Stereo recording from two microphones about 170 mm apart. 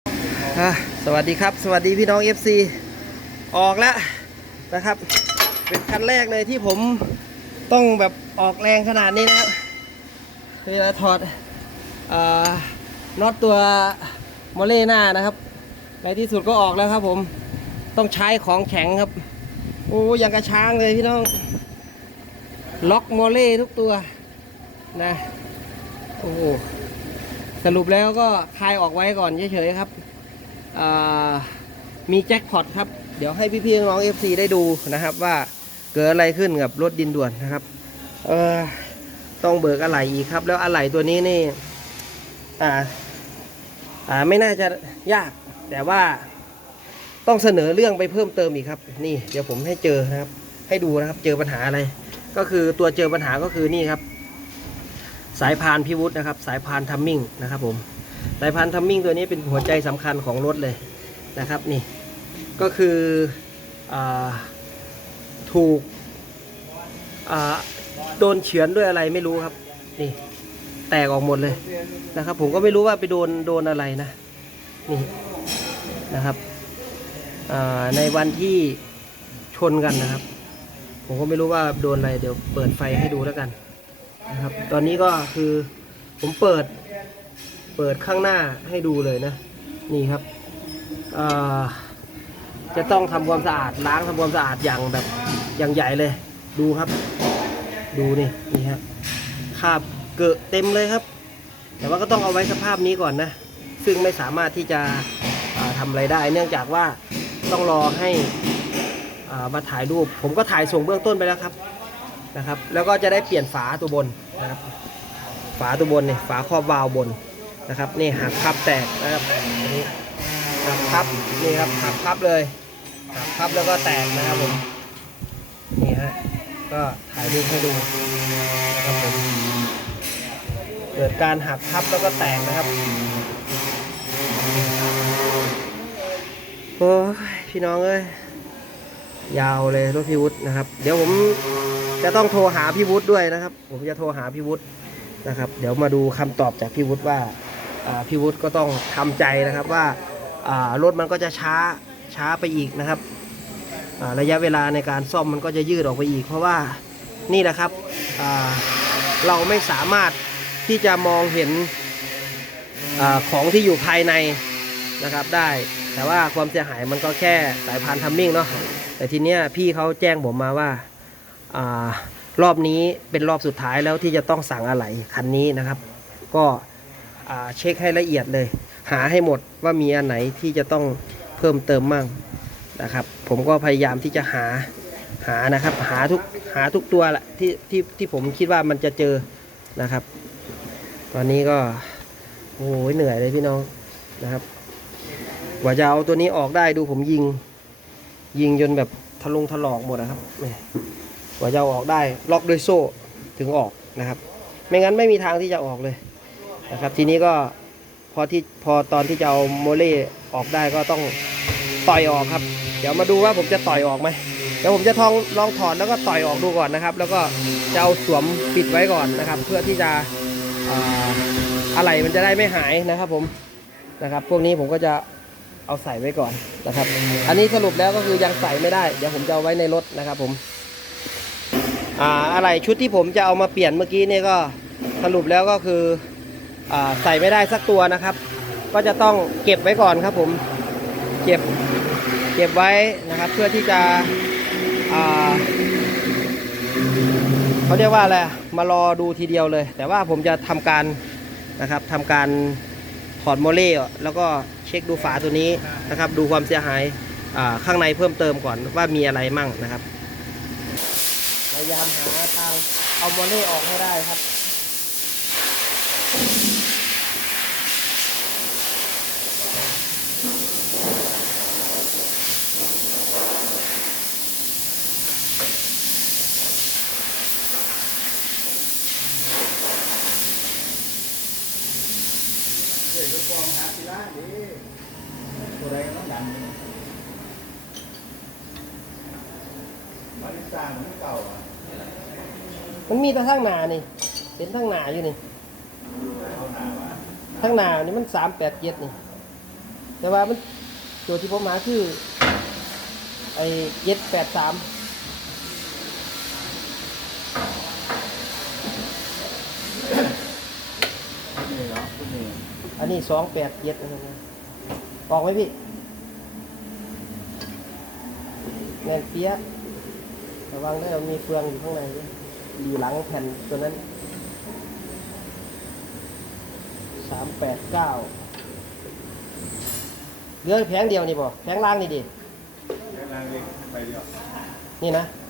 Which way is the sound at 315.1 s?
25° left (ahead or behind).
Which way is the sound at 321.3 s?
25° left (ahead or behind).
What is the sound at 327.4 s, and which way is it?
Speech, 30° left (ahead or behind).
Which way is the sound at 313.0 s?
25° left (ahead or behind).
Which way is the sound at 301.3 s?
30° left (ahead or behind).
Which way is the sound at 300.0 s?
25° left (ahead or behind).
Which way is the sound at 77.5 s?
Centre (ahead or behind).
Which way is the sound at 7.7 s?
45° right (ahead or behind).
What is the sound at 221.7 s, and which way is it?
Speech, 15° left (ahead or behind).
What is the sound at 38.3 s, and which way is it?
Speech, 50° right (ahead or behind).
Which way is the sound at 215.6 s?
10° right (ahead or behind).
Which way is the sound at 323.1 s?
25° left (ahead or behind).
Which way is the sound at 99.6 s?
5° left (ahead or behind).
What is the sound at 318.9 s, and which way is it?
Speech, 35° left (ahead or behind).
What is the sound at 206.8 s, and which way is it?
Speech, 10° right (ahead or behind).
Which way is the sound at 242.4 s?
5° right (ahead or behind).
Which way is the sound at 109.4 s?
15° left (ahead or behind).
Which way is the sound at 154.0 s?
5° left (ahead or behind).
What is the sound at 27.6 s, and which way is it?
Speech, 55° left (ahead or behind).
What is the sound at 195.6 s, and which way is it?
Speech, 10° right (ahead or behind).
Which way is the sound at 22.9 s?
55° left (ahead or behind).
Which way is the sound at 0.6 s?
5° right (ahead or behind).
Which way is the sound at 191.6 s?
5° right (ahead or behind).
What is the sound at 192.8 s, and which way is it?
Speech, 15° right (ahead or behind).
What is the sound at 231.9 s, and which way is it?
Speech, centre (ahead or behind).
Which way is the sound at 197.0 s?
20° right (ahead or behind).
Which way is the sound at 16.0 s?
40° left (ahead or behind).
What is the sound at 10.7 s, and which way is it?
Speech, 40° left (ahead or behind).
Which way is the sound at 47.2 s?
10° right (ahead or behind).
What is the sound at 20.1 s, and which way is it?
Speech, 45° left (ahead or behind).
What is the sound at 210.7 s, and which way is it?
Speech, centre (ahead or behind).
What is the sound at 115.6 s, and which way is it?
Speech, 5° left (ahead or behind).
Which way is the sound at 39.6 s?
10° right (ahead or behind).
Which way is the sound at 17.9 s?
50° left (ahead or behind).